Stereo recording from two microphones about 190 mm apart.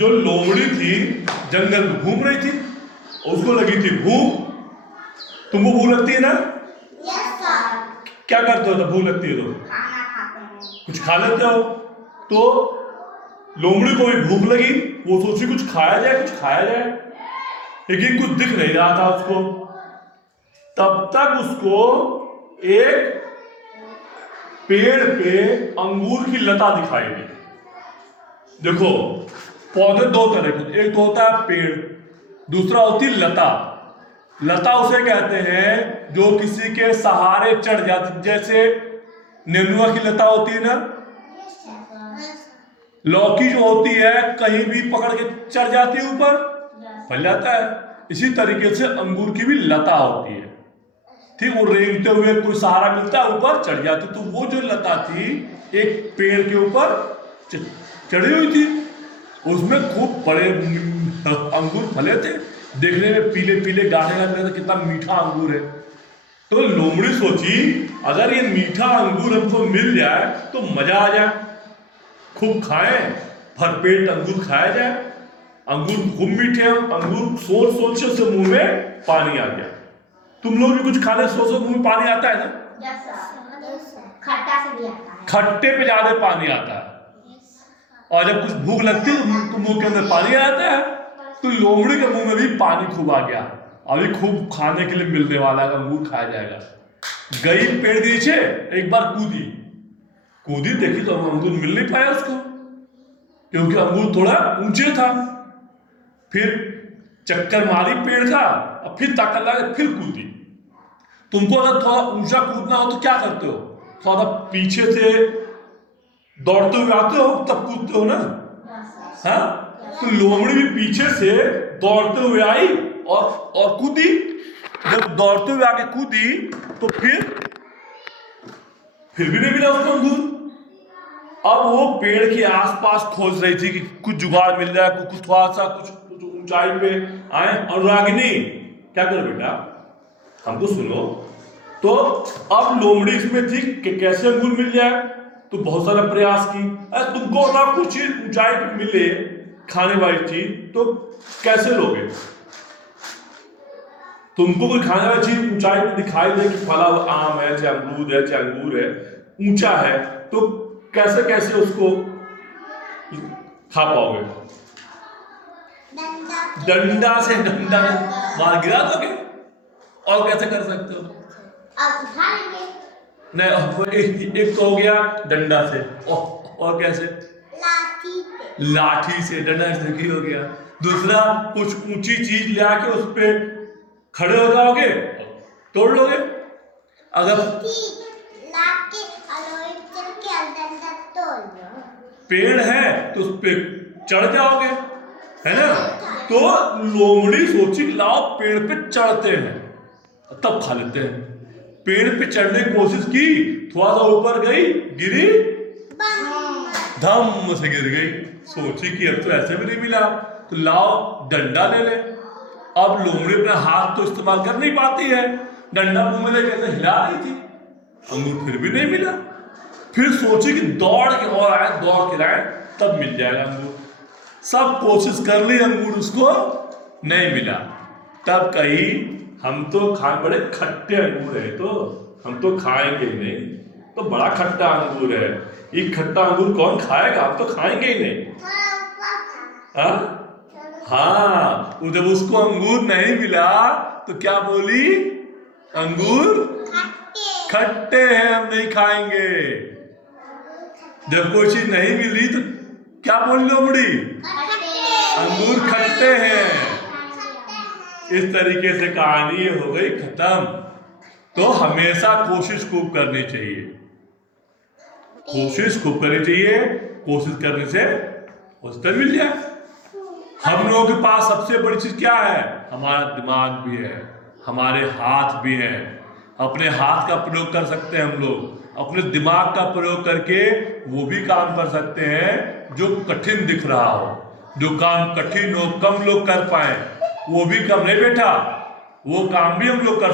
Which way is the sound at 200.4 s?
70° right (ahead or behind).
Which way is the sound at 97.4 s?
70° right (ahead or behind).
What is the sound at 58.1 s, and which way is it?
A man's voice, 70° right (ahead or behind).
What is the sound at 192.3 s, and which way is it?
A man's voice, 60° right (ahead or behind).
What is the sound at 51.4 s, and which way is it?
A man's voice, 70° right (ahead or behind).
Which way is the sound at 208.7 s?
60° right (ahead or behind).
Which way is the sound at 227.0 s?
70° right (ahead or behind).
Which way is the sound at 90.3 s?
70° right (ahead or behind).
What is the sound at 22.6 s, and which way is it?
A man's voice, 55° right (ahead or behind).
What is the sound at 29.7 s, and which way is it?
A man's voice, 60° right (ahead or behind).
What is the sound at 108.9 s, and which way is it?
A man's voice, 60° right (ahead or behind).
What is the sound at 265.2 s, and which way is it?
A man's voice, 65° right (ahead or behind).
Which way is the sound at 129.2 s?
50° right (ahead or behind).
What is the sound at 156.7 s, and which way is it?
A man's voice, 50° right (ahead or behind).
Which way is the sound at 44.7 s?
65° right (ahead or behind).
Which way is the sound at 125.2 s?
75° right (ahead or behind).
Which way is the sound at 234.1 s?
50° right (ahead or behind).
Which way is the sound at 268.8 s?
60° right (ahead or behind).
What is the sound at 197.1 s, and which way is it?
A man's voice, 50° right (ahead or behind).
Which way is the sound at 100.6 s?
65° right (ahead or behind).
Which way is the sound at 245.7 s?
70° right (ahead or behind).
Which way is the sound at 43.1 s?
75° right (ahead or behind).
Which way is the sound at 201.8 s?
65° right (ahead or behind).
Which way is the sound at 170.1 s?
60° right (ahead or behind).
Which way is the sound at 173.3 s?
60° right (ahead or behind).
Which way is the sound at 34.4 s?
75° right (ahead or behind).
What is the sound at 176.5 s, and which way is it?
A man's voice, 60° right (ahead or behind).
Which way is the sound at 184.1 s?
55° right (ahead or behind).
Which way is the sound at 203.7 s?
60° right (ahead or behind).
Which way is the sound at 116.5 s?
55° right (ahead or behind).